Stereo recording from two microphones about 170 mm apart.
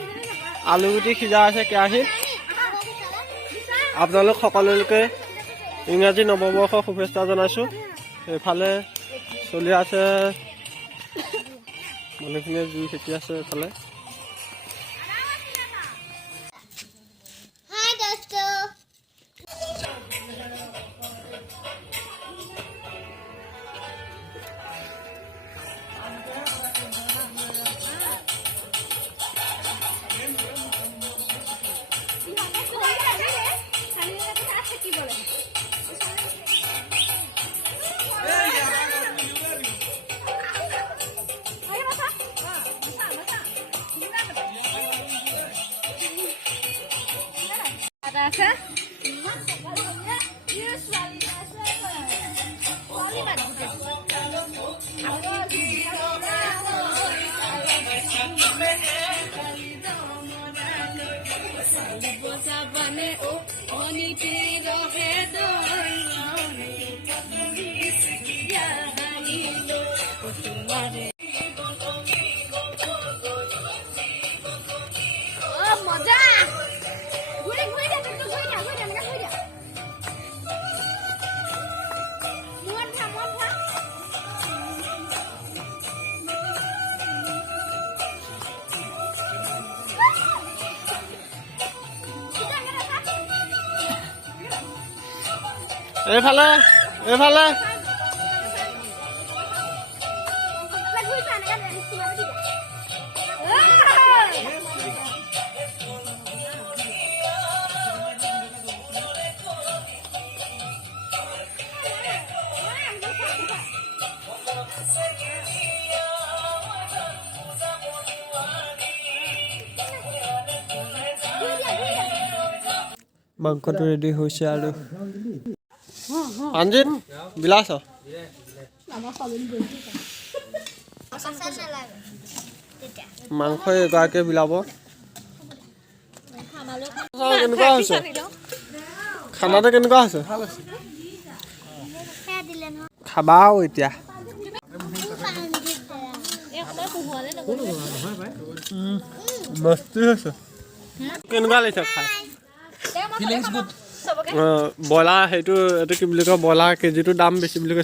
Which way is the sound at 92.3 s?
25° right (ahead or behind).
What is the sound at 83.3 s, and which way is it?
Music, 15° right (ahead or behind).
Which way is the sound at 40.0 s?
25° right (ahead or behind).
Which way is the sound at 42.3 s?
45° right (ahead or behind).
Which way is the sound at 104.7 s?
25° right (ahead or behind).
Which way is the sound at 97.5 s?
25° right (ahead or behind).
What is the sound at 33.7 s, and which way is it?
Music, 20° right (ahead or behind).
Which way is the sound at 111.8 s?
50° right (ahead or behind).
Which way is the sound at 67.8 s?
50° right (ahead or behind).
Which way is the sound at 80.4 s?
20° right (ahead or behind).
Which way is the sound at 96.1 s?
Centre (ahead or behind).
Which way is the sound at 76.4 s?
20° right (ahead or behind).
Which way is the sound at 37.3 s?
35° right (ahead or behind).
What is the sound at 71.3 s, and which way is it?
Music, 25° right (ahead or behind).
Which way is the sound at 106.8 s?
25° right (ahead or behind).